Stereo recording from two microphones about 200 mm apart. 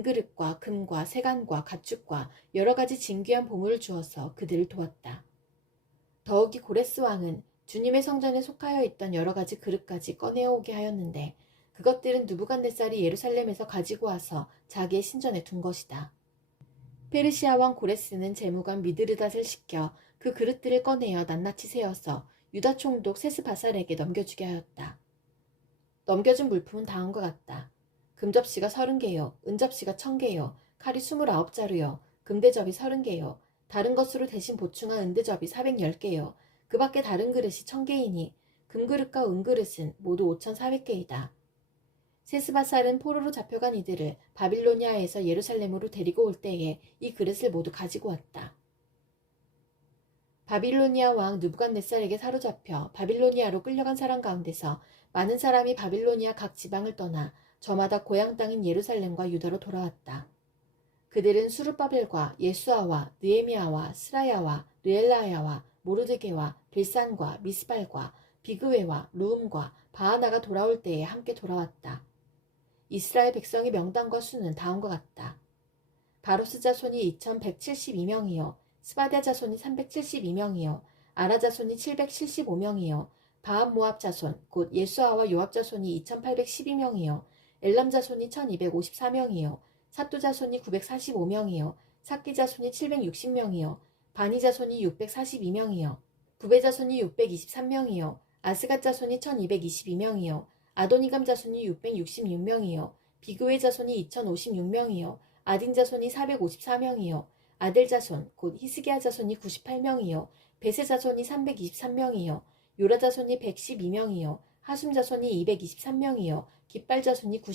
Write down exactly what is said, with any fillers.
그릇과 금과 세간과 가축과 여러 가지 진귀한 보물을 주어서 그들을 도왔다. 더욱이 고레스 왕은 주님의 성전에 속하여 있던 여러 가지 그릇까지 꺼내오게 하였는데 그것들은 느부갓네살이 예루살렘에서 가지고 와서 자기의 신전에 둔 것이다. 페르시아 왕 고레스는 재무관 미드르닷을 시켜 그 그릇들을 꺼내어 낱낱이 세어서 유다 총독 세스바살에게 넘겨주게 하였다. 넘겨준 물품은 다음과 같다. 금접시가 서른 개요, 은접시가 천 개요, 칼이 스물아홉 자루요, 금대접이 서른 개요, 다른 것으로 대신 보충한 은대접이 사백십 개요, 그 밖에 다른 그릇이 천 개이니 금그릇과 은그릇은 모두 오천사백 개이다. 세스바살은 포로로 잡혀간 이들을 바빌로니아에서 예루살렘으로 데리고 올 때에 이 그릇을 모두 가지고 왔다. 바빌로니아 왕 느부갓네살에게 사로잡혀 바빌로니아로 끌려간 사람 가운데서 많은 사람이 바빌로니아 각 지방을 떠나 저마다 고향 땅인 예루살렘과 유다로 돌아왔다. 그들은 수르바벨과 예수아와 느헤미야와 스라야와 르엘라야와 모르드게와 빌산과 미스발과 비그웨와 루음과 바하나가 돌아올 때에 함께 돌아왔다. 이스라엘 백성의 명단과 수는 다음과 같다. 바로스 자손이 이천백칠십이 명이요 스바랴 자손이 삼백칠십이 명이요 아라 자손이 칠백칠십오 명이요 바한 모압 자손 곧 예수아와 요압 자손이 이천팔백십이 명이요 엘람 자손이 천이백오십사 명이요 삿두 자손이 구백사십오 명이요 삭기 자손이 칠백육십 명이요 바니 자손이 육백사십이 명이요 부베 자손이 육백이십삼 명이요 아스갓 자손이 천이백이십이 명이요 아도니감 자손이 육백육십육 명이요 비그웨 자손이 이천오십육 명이요 아딘 자손이 사백오십사 명이요 아델 자손 곧 히스기야 자손이 구십팔 명이요 베세 자손이 삼백이십삼 명이요 요라 자손이 백십이 명이요 하숨 자손이 이백이십삼 명이요 깃발 자손이 구십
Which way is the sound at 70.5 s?
40° right (ahead or behind).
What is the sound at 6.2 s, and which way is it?
Speech, 40° right (ahead or behind).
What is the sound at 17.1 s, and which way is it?
A woman's voice, 40° right (ahead or behind).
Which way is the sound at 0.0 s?
40° right (ahead or behind).